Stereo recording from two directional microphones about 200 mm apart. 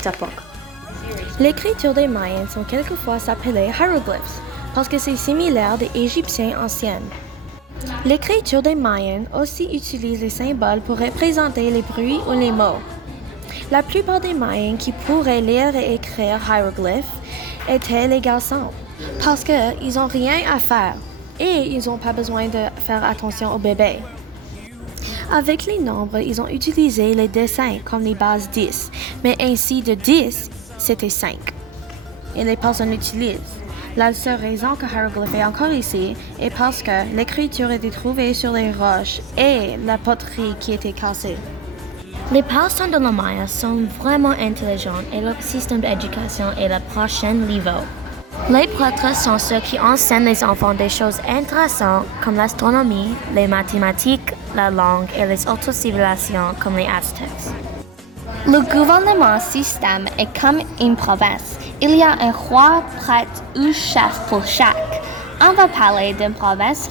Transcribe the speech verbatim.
L'écriture des Mayens sont quelquefois appelées hiéroglyphes parce que c'est similaire des Égyptiens anciens. L'écriture des Mayens aussi utilise les symboles pour représenter les bruits ou les mots. La plupart des Mayens qui pourraient lire et écrire hiéroglyphes étaient les garçons, parce qu'ils n'ont rien à faire et ils n'ont pas besoin de faire attention aux bébés. Avec les nombres, ils ont utilisé les dessins comme les bases dix, mais ainsi de dix, c'était cinq. Et les personnes l'utilisent. La seule raison que hiéroglyphe est encore ici est parce que l'écriture était trouvée sur les roches et la poterie qui était cassée. Les personnes de la Maya sont vraiment intelligentes et leur système d'éducation est le prochain niveau. Les prêtres sont ceux qui enseignent les enfants des choses intéressantes comme l'astronomie, les mathématiques, la langue et les autres civilisations comme les Aztèques. Le gouvernement système est comme une province. Il y a un roi, prêtre ou chef pour chaque. On va parler d'une province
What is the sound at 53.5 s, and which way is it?
A woman's voice, 45° right (ahead or behind).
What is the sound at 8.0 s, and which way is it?
A woman's voice, 55° right (ahead or behind).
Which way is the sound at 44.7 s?
35° right (ahead or behind).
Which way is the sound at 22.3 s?
45° right (ahead or behind).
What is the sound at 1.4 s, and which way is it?
A woman's voice, 50° right (ahead or behind).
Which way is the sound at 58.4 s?
45° right (ahead or behind).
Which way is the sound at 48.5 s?
40° right (ahead or behind).